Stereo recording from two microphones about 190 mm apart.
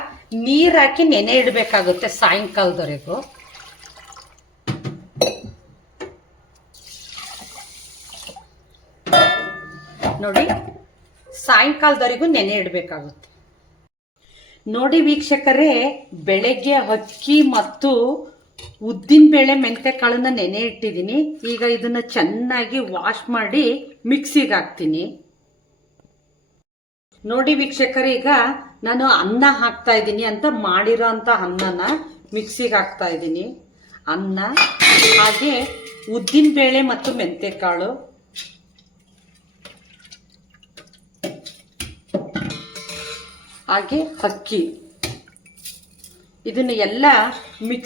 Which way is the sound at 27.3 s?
20° left (ahead or behind).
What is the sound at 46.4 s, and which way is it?
A woman's voice, 20° left (ahead or behind).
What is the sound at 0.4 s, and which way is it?
Speech, 25° left (ahead or behind).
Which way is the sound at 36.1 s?
30° left (ahead or behind).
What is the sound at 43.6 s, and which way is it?
A woman's voice, 25° left (ahead or behind).